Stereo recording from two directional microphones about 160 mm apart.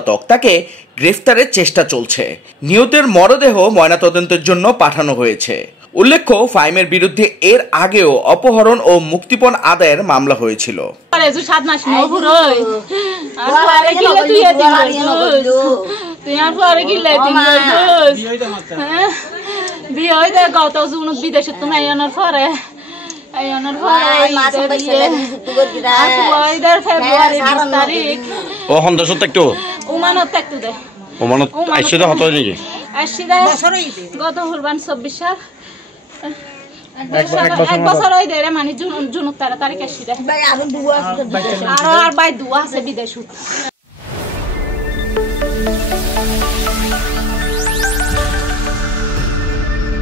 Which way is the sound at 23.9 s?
5° left (ahead or behind).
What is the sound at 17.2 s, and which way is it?
A woman's voice, 10° left (ahead or behind).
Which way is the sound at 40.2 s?
65° left (ahead or behind).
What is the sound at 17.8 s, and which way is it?
A woman's voice, 10° right (ahead or behind).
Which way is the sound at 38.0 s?
10° right (ahead or behind).